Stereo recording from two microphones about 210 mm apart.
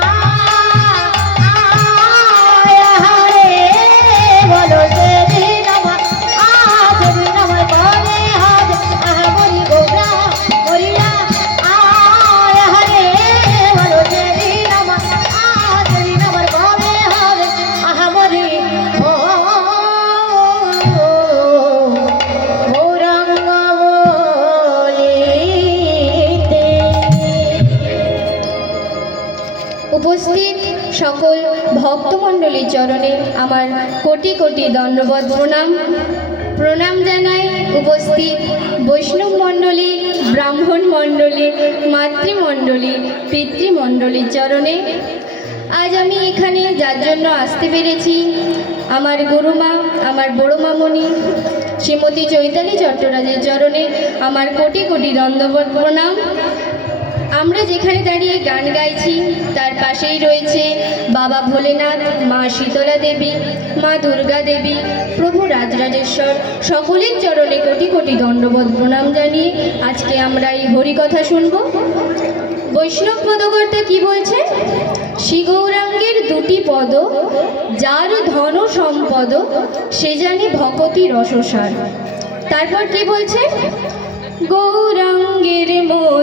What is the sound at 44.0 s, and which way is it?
A woman's voice, 65° right (ahead or behind).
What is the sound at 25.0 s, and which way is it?
Music, 65° right (ahead or behind).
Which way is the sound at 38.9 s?
65° right (ahead or behind).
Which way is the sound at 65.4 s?
65° right (ahead or behind).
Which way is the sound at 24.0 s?
40° right (ahead or behind).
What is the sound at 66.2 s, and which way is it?
A woman's voice, 70° right (ahead or behind).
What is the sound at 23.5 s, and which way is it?
Tabla, 70° right (ahead or behind).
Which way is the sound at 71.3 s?
40° right (ahead or behind).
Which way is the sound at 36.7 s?
70° right (ahead or behind).